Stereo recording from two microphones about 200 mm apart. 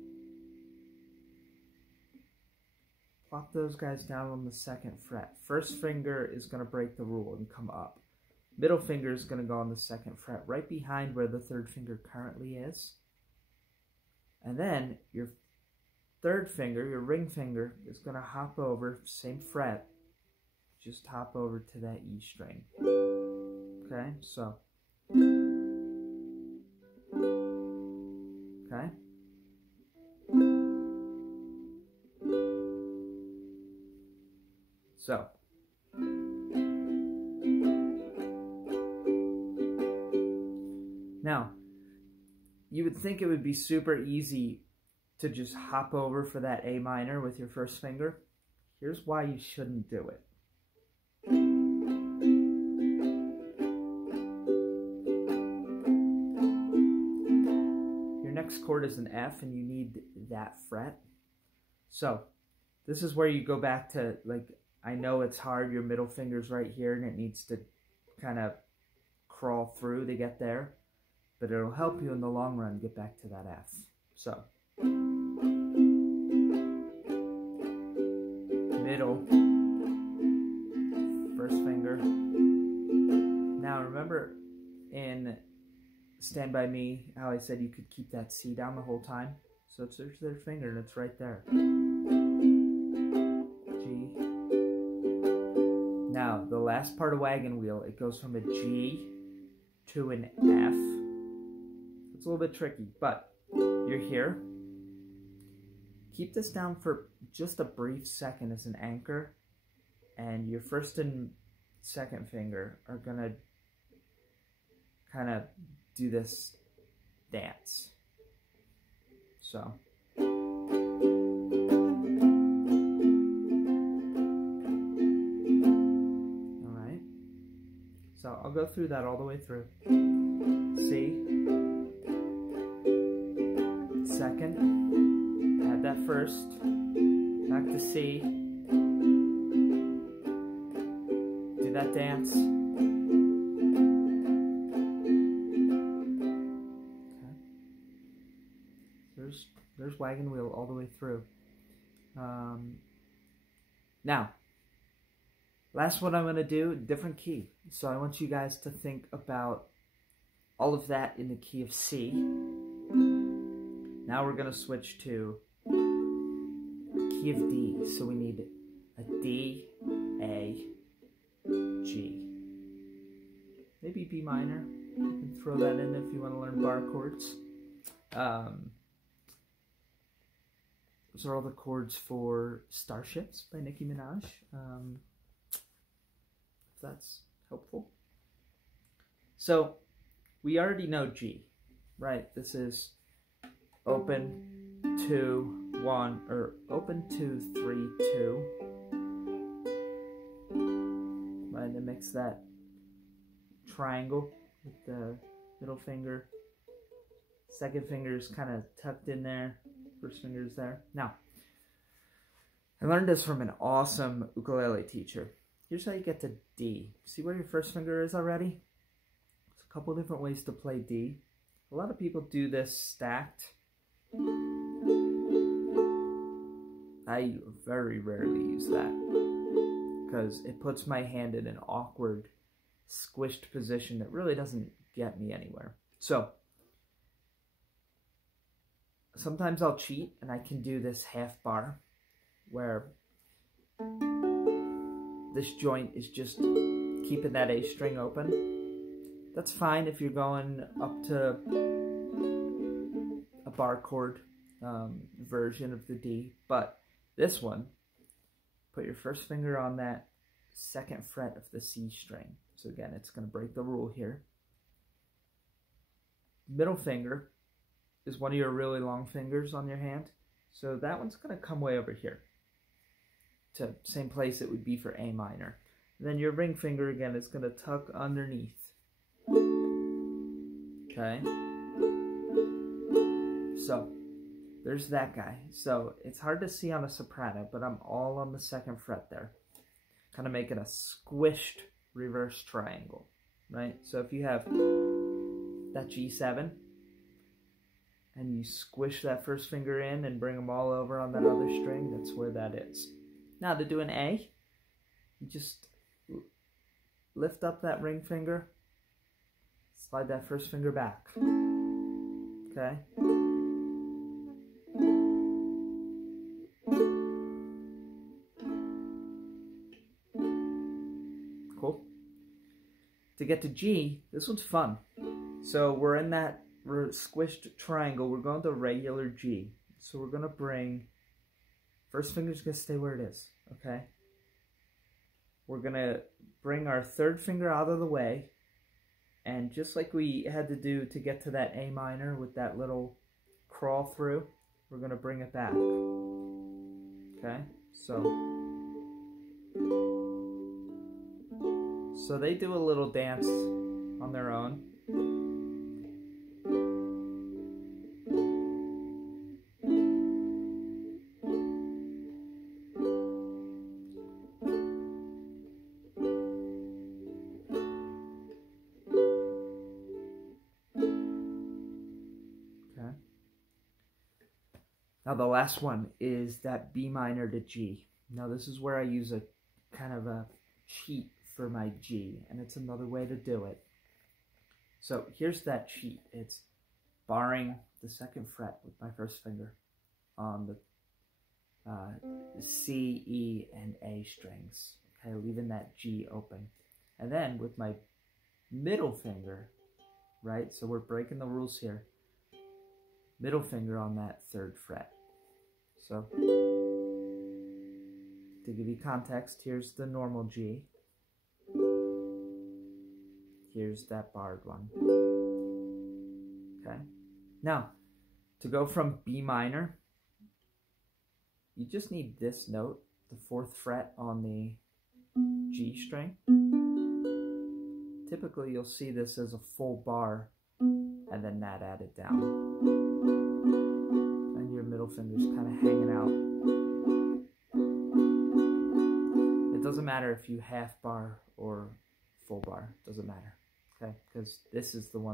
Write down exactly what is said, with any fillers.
Plop those guys down on the second fret. First finger is going to break the rule and come up. Middle finger is going to go on the second fret, right behind where the third finger currently is. And then your third finger, your ring finger, is going to hop over, same fret, just hop over to that E string. Okay, so. Okay. So. Now, you would think it would be super easy to just hop over for that A minor with your first finger. Here's why you shouldn't do it. Your next chord is an F and you need that fret. So, this is where you go back to, like, I know it's hard, your middle finger's right here and it needs to kind of crawl through to get there. But it'll help you in the long run get back to that F. So, middle, first finger. Now remember in Stand By Me how I said you could keep that C down the whole time? So it's their third finger and it's right there. G. Now the last part of Wagon Wheel, it goes from a G to an F. It's a little bit tricky, but you're here. Keep this down for just a brief second as an anchor, and your first and second finger are gonna kind of do this dance. So. All right. So I'll go through that all the way through. C. Second, add that first, back to C, do that dance, okay. There's, there's Wagon Wheel all the way through. Um, now, last one I'm going to do, different key. So I want you guys to think about all of that in the key of C. Now we're going to switch to key of D. So we need a D, A, G. Maybe B minor. You can throw that in if you want to learn bar chords. Um, those are all the chords for Starships by Nicki Minaj. Um, if that's helpful. So we already know G, right? This is open, two, one, or open, two, three, two. Right, and it makes that triangle with the middle finger. Second finger is kind of tucked in there. First finger is there. Now, I learned this from an awesome ukulele teacher. Here's how you get to D. See where your first finger is already? There's a couple different ways to play D. A lot of people do this stacked. I very rarely use that because it puts my hand in an awkward, squished position that really doesn't get me anywhere. So, sometimes I'll cheat and I can do this half bar where this joint is just keeping that A string open. That's fine if you're going up to a bar chord um, version of the D, but this one, put your first finger on that second fret of the C string. So again, it's going to break the rule here. Middle finger is one of your really long fingers on your hand, so that one's going to come way over here to same place it would be for A minor. And then your ring finger again is going to tuck underneath. Okay, so there's that guy. So it's hard to see on a soprano, but I'm all on the second fret there, kind of making a squished reverse triangle, right? So if you have that G seven and you squish that first finger in and bring them all over on that other string, that's where that is. Now to do an A, you just lift up that ring finger, slide that first finger back, okay? Cool. To get to G, this one's fun. So we're in that we're squished triangle, we're going to regular G. So we're gonna bring, first finger's gonna stay where it is, okay? We're gonna bring our third finger out of the way, and just like we had to do to get to that A minor with that little crawl through, we're gonna bring it back, okay? So, so they do a little dance on their own. Now the last one is that B minor to G. Now this is where I use a kind of a cheat for my G, and it's another way to do it. So here's that cheat. It's barring the second fret with my first finger on the uh, C, E, and A strings. Okay, leaving that G open. And then with my middle finger, right, so we're breaking the rules here, middle finger on that third fret. So, to give you context, here's the normal G. Here's that barred one. Okay. Now, to go from B minor, you just need this note, the fourth fret on the G string. Typically, you'll see this as a full bar, and then that added down. Middle finger's kind of hanging out. It doesn't matter if you half bar or full bar, doesn't matter, okay? Because this is the one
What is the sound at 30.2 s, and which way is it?
Music, 15° right (ahead or behind).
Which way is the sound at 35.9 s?
20° right (ahead or behind).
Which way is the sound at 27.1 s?
20° right (ahead or behind).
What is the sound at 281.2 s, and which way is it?
Music, 10° right (ahead or behind).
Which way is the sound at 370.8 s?
20° right (ahead or behind).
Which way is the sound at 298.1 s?
5° right (ahead or behind).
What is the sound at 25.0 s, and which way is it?
Music, 15° right (ahead or behind).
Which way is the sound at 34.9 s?
10° right (ahead or behind).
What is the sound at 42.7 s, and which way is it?
Speech, 10° right (ahead or behind).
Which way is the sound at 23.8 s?
5° right (ahead or behind).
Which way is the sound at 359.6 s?
20° right (ahead or behind).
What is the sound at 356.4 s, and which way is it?
Music, 15° right (ahead or behind).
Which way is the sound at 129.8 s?
20° right (ahead or behind).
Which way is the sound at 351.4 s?
15° right (ahead or behind).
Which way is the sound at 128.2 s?
10° right (ahead or behind).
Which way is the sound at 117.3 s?
10° right (ahead or behind).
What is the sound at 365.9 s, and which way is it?
Music, 15° right (ahead or behind).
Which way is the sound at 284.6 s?
10° right (ahead or behind).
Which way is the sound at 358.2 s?
20° right (ahead or behind).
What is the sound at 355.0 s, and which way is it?
Music, 20° right (ahead or behind).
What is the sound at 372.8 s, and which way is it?
Music, 10° right (ahead or behind).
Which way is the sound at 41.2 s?
10° right (ahead or behind).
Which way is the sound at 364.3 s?
15° right (ahead or behind).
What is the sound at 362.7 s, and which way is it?
Music, 15° right (ahead or behind).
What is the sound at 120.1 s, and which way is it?
Music, 20° right (ahead or behind).